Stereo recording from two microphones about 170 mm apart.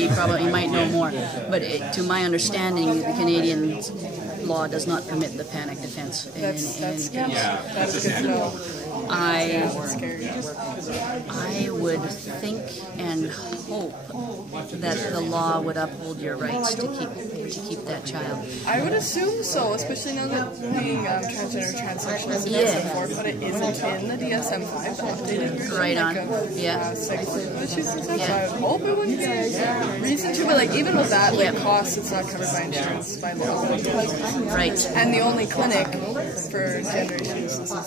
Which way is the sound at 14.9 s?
Centre (ahead or behind).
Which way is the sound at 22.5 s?
5° left (ahead or behind).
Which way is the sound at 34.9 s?
60° left (ahead or behind).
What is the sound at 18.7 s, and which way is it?
A woman's voice, 60° left (ahead or behind).